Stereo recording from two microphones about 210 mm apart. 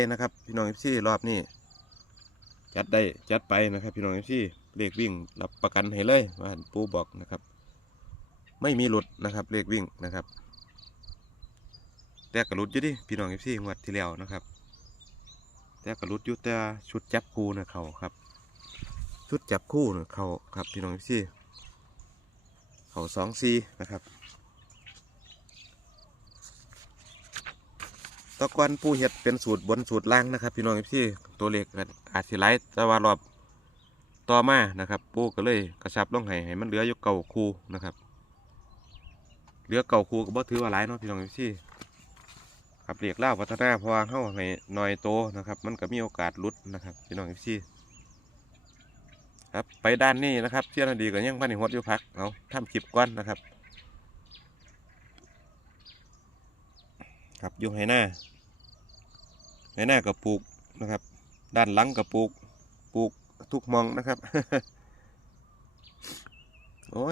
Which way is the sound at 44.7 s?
Centre (ahead or behind).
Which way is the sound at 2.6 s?
30° left (ahead or behind).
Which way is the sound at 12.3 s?
Centre (ahead or behind).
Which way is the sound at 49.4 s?
10° right (ahead or behind).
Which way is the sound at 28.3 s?
15° right (ahead or behind).